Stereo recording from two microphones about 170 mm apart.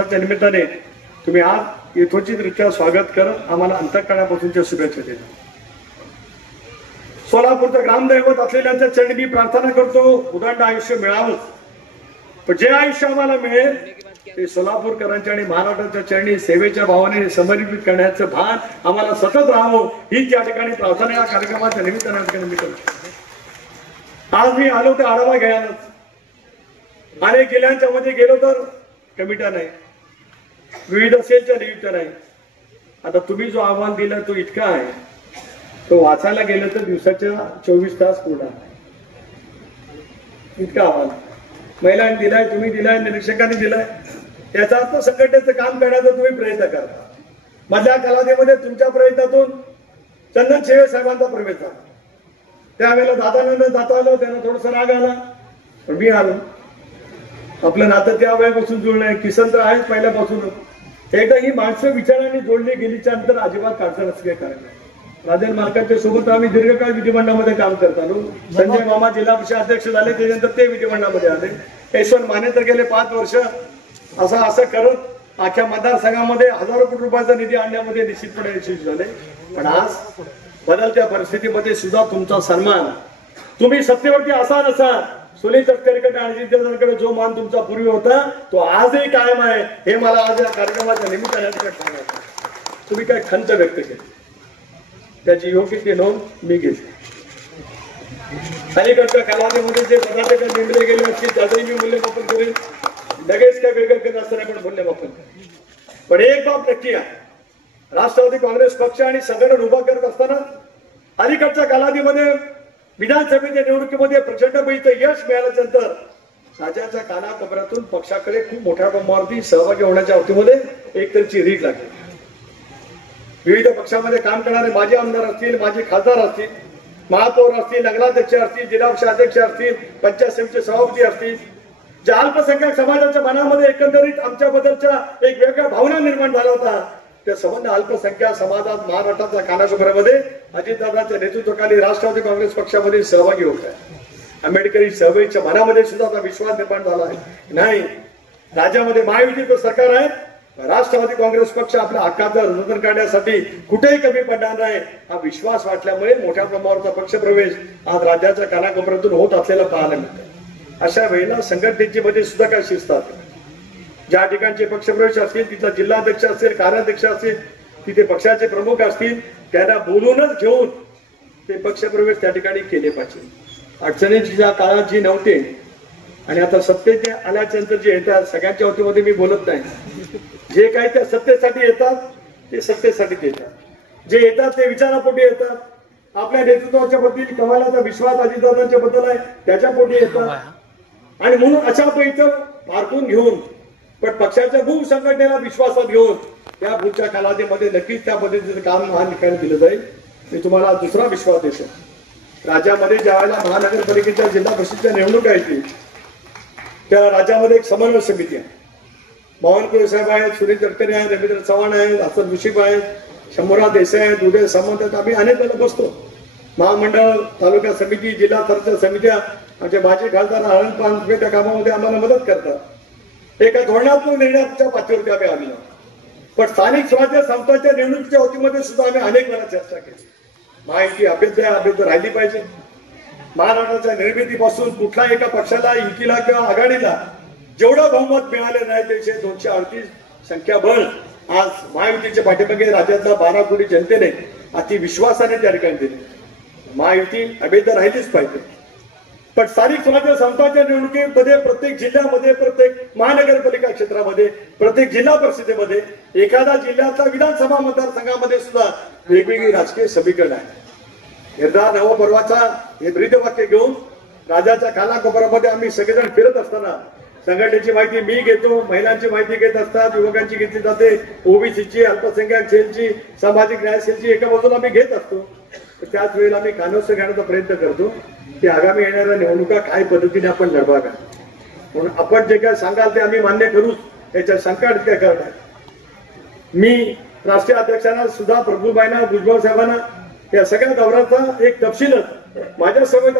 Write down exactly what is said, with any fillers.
त्या निमित्ताने तुम्ही आज यथोचितरित्या स्वागत करत आम्हाला अंतःकरणापासूनच्या शुभेच्छा देता. सोलापूरचं ग्रामदैवत असलेल्यांच्या चरणी मी प्रार्थना करतो उदंड आयुष्य मिळावं. पण जे आयुष्य आम्हाला मिळेल ते सोलापूरकरांच्या आणि महाराष्ट्राच्या चरणी सेवेच्या भावाने समर्पित करण्याचं भान आम्हाला सतत राहावं हीच या ठिकाणी प्रार्थना या कार्यक्रमाच्या निमित्ताने मी करतो. आज मी आलो तर आढावा घ्यायला अनेक जिल्ह्यांच्या मध्ये गेलो तर कमिट्या नाही, विविध सेलच्या नियुक्त नाही. आता तुम्ही जो आव्हान दिला तो इतका आहे तो वाचायला गेलं तर दिवसाच्या चोवीस तास पूर्ण इतका आव्हान महिलांनी दिलाय, तुम्ही दिलाय, निरीक्षकांनी दिलाय. याचा अर्थ संघटनेचं काम करण्याचा तुम्ही प्रयत्न करता. मधल्या कालावधीमध्ये तुमच्या प्रयत्नातून चंदन शेवे साहेबांचा प्रवेश झाला. त्यावेळेला दादानंद जाता आलं, त्यांना थोडस राग आला, पण मी आलो. आपलं नातं त्या वेळेपासून जुळलं आहे. किसन तर आहेच पहिल्यापासूनच. एकदा ही माणसं विचारांनी जोडली गेलीच्या नंतर अजिबात काढता नसं काय कारण नाही. राजन मालकांच्या सोबत आम्ही दीर्घकाळ विधिमंडळामध्ये काम करत आलो. संजय मामा जिल्हा परिषद अध्यक्ष झाले, त्याच्यानंतर ते विधिमंडळामध्ये आले. यशवंत माने तर गेले पाच वर्ष असं असं करत अख्ख्या मतदारसंघामध्ये हजारो कोटी रुपयाचा निधी आणण्यामध्ये निश्चितपणे यशस्वी झाले. पण आज बदलत्या परिस्थितीमध्ये सुद्धा तुमचा सन्मान, तुम्ही सत्तेवरती असा नसा सुनील तटकरेकडे आणि जितेंद्रकडे जो मान तुमचा पूर्वी होता तो आजही कायम आहे हे मला आज या कार्यक्रमाच्या निमित्ताने सांगायचं. तुम्ही काय खंत व्यक्त केली त्याची योग्य ती नोंद मी घेतली. अलीकडच्या कालावधीमध्ये जे पदाधिकारी नेमले गेले असतील त्याचंही मी मूल्यमापन करेन. लगेच काय वेगळं करत असताना पण मूल्यमापन करेन. पण एक बाब नक्की आहे, राष्ट्रवादी काँग्रेस पक्ष आणि संघटन उभा करत असताना अलीकडच्या कालावधीमध्ये विधानसभेच्या निवडणुकीमध्ये प्रचंडपैकी यश मिळाल्यानंतर राज्याच्या कानाकोपऱ्यातून पक्षाकडे खूप मोठ्या प्रमाणावरती सहभागी होण्याच्या बाबतीमध्ये एक तरीची रीत लागली. विविध पक्षामध्ये काम करणारे माजी आमदार असतील, माजी खासदार असतील, महापौर असतील, नगराध्यक्ष असतील, जिल्हा परिषद अध्यक्ष असतील, पंचायत समितीचे सभापती असतील, ज्या अल्पसंख्याक समाजाच्या मनामध्ये एकंदरीत आमच्याबद्दलच्या एक वेगळ्या भावना निर्माण झाला होता त्या संबंध अल्पसंख्याक समाजात महाराष्ट्राच्या कानाकोपऱ्यामध्ये अजितदादांच्या नेतृत्वाखाली राष्ट्रवादी काँग्रेस पक्षामध्ये सहभागी होत आहे. आंबेडकरी चळवळीच्या मनामध्ये सुद्धा आता विश्वास निर्माण झाला आहे. नाही, राज्यामध्ये महायुतीचं सरकार आहे, राष्ट्रवादी काँग्रेस पक्ष आपल्या हक्काचं रक्षण करण्यासाठी कुठेही कमी पडणार नाही हा विश्वास वाटल्यामुळे मोठ्या प्रमाणावरचा पक्षप्रवेश आज राज्याच्या कानाकोपऱ्यातून होत असलेला पाहायला मिळतं. अशा वेळेला संघटनेची मध्ये सुद्धा काय शिस्त असते. ज्या ठिकाणचे पक्षप्रवेश असतील तिथला जिल्हाध्यक्ष असेल, कार्याध्यक्ष असतील, तिथे पक्षाचे प्रमुख असतील त्यांना बोलूनच घेऊन ते पक्षप्रवेश त्या ठिकाणी केले पाहिजे. अडचणीची ज्या काळात जी नव्हते आणि आता सत्तेचे आल्याच्या नंतर जे येतात सगळ्यांच्या वतीमध्ये मी बोलत नाही. जे काही त्या सत्तेसाठी येतात ते सत्तेसाठी येतात, जे येतात ते विचारापोटी येतात, आपल्या नेतृत्वाच्या बद्दल कमालाचा विश्वास अजितदादांच्या बद्दल आहे त्याच्या पोटी येतात आणि म्हणून अशा पैकी पारखून घेऊन पण पक्षाच्या भूम संघटनेला विश्वासात घेऊन त्या पुढच्या कालावधीमध्ये नक्कीच त्या पद्धतीचं काम महानिकाल दिलं जाईल. मी तुम्हाला दुसरा विश्वास देतो. राज्यामध्ये ज्या वेळेला महानगरपालिकेच्या जिल्हा परिषदच्या निवडणुका येतील त्या राज्यामध्ये एक समन्वय समिती आहे. बावनकुळे साहेब आहेत, सुनील तटकरे आहेत, रवींद्र चव्हाण आहेत, हसन मुश्रीफ आहेत, शंभूराव देसाई आहेत, उदय सामंत आहेत. आम्ही अनेक वेळेला बसतो. महामंडळ, तालुका समिती, जिल्हा स्तराच्या समित्या आमचे माजी खासदार आनंद पानसरे त्या कामामध्ये आम्हाला मदत करतात. एका धोरणात्मक निर्णयाच्या पातळीवरती आम्ही आलेलो. पण स्थानिक स्वराज्य संस्थांच्या निवडणुकीच्या वतीमध्ये सुद्धा आम्ही अनेक वेळा चर्चा केली. माहिती अभेद्य अभेद्य राहिली पाहिजे. महाराष्ट्राच्या निर्मितीपासून कुठल्या एका पक्षाला, युतीला किंवा आघाडीला जेवढं बहुमत मिळाले नाही त्याचे दोनशे अडतीस संख्याबळ आज महायुतीच्या पाठीमागे राज्यातल्या बारा कोटी जनतेने अति विश्वासाने त्या ठिकाणी दिली. महायुती अभेद्य राहिलीच पाहिजे. पण स्थानिक स्वराज्य संस्थांच्या निवडणुकीमध्ये प्रत्येक जिल्ह्यामध्ये, प्रत्येक महानगरपालिका क्षेत्रामध्ये, प्रत्येक जिल्हा परिषदेमध्ये, एखाद्या जिल्ह्यातल्या विधानसभा मतदारसंघामध्ये सुद्धा वेगवेगळी राजकीय समीकरण आहे. निर्धार नवपर्वाचा हे ब्रीदवाक्य घेऊन राज्याच्या कानाकोपऱ्यामध्ये आम्ही सगळेजण फिरत असताना संघटनेची माहिती मी घेतो, महिलांची माहिती घेत असतात, युवकांची घेतली जाते, ओबीसीची, अल्पसंख्याक सेलची, सामाजिक न्याय सेलची एका बाजूला आम्ही घेत असतो. त्याच वेळेला आम्ही कानोसे घेण्याचा प्रयत्न करतो की आगामी येणाऱ्या निवडणुका काय पद्धतीने आपण लढवाव्या. म्हणून आपण जे काय सांगाल ते आम्ही मान्य करूच, याच्या शंका काय करणार. मी राष्ट्रीय अध्यक्षांना सुद्धा, प्रफुल्लबाईंना, भुजबळ साहेबांना या सगळ्या दौऱ्याचा एक तपशीलच माझ्या समेत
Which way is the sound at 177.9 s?
80° left.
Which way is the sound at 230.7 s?
70° left (ahead or behind).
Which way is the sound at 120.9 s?
90° left.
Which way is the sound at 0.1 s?
70° left (ahead or behind).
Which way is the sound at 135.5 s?
75° left (ahead or behind).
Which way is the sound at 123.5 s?
75° left (ahead or behind).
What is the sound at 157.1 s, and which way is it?
Speech, 75° left (ahead or behind).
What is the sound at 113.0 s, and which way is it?
A man's voice, 70° left (ahead or behind).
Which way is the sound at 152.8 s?
80° left.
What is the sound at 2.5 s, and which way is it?
A man's voice, 70° left (ahead or behind).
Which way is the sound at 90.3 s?
55° left (ahead or behind).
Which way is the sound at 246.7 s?
70° left (ahead or behind).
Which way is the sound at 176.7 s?
55° left (ahead or behind).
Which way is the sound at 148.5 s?
80° left.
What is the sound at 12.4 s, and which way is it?
A man's voice, 65° left (ahead or behind).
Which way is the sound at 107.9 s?
75° left (ahead or behind).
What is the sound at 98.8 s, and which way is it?
A man's voice, 90° left.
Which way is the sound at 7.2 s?
70° left (ahead or behind).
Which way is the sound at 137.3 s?
75° left (ahead or behind).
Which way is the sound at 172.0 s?
75° left (ahead or behind).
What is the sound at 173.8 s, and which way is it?
Speech, 70° left (ahead or behind).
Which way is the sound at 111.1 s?
70° left (ahead or behind).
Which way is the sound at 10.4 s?
80° left.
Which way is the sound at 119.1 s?
75° left (ahead or behind).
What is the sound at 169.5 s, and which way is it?
Speech, 70° left (ahead or behind).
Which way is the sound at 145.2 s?
75° left (ahead or behind).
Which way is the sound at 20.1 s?
70° left (ahead or behind).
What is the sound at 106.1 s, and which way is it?
A man's voice, 65° left (ahead or behind).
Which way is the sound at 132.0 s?
80° left.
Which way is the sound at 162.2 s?
70° left (ahead or behind).